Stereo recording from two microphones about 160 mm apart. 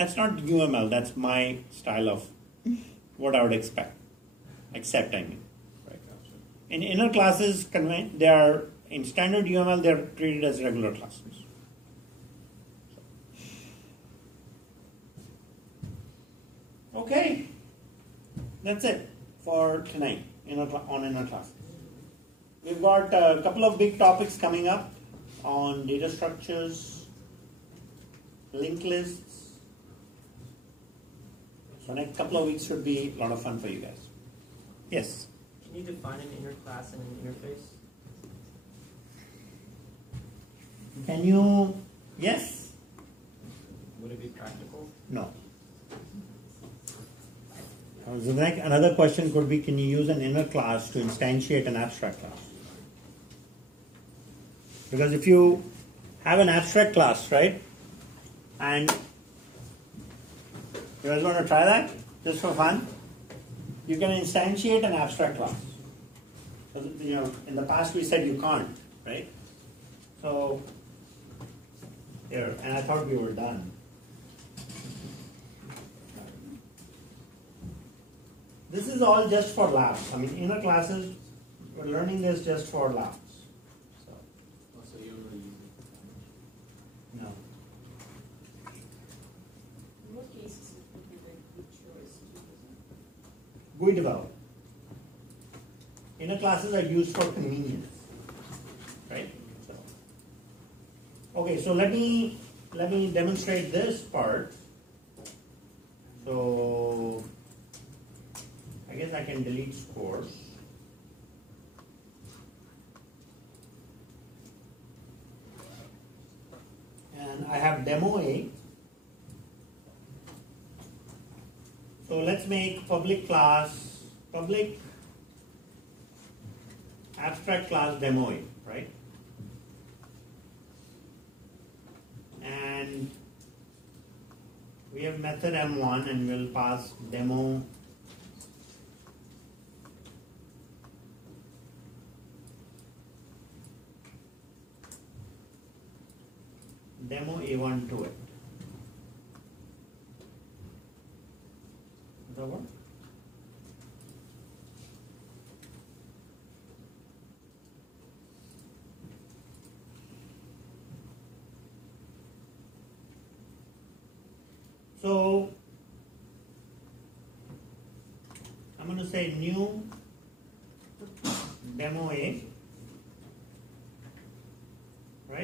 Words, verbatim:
That's not U M L, that's my style of what I would expect, accept I mean. Right. In inner classes, they are, in standard U M L, they are treated as regular classes. Okay, that's it for tonight inner on inner classes. We've got a couple of big topics coming up on data structures, linked lists. So next couple of weeks should be a lot of fun for you guys. Yes? Can you define an inner class and an interface? Can you? Yes. Would it be practical? No. So like another question could be, can you use an inner class to instantiate an abstract class? Because if you have an abstract class, right, and you guys want to try that just for fun? You can instantiate an abstract class. You know, in the past we said you can't, right? So here, and I thought we were done. This is all just for labs. I mean, inner classes, we're learning this just for labs. So, also you don't really use it? No. In what cases it would be a good choice to use it? G U I develop. Inner classes are used for convenience, right? So, okay, so let me let me demonstrate this part. So. I guess I can delete scores. And I have demo A. So let's make public class, public abstract class demo A, right? And we have method M one and we'll pass demo demo A one to it. Does that work? So I'm going to say new demo A.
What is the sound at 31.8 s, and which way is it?
Speech, 65° right (ahead or behind).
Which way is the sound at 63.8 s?
30° right (ahead or behind).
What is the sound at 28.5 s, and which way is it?
Speech, 65° right (ahead or behind).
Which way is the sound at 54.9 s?
60° right (ahead or behind).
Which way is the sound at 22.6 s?
70° right (ahead or behind).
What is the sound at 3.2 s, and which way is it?
Speech, 45° right (ahead or behind).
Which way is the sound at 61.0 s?
25° right (ahead or behind).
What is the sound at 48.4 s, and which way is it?
Speech, 55° right (ahead or behind).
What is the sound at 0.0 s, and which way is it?
Speech, 45° right (ahead or behind).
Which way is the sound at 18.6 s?
65° right (ahead or behind).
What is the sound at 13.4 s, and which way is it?
Snort, 45° left (ahead or behind).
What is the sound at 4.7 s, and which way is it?
Speech, 45° right (ahead or behind).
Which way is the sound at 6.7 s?
45° right (ahead or behind).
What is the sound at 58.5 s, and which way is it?
Speech, 10° right (ahead or behind).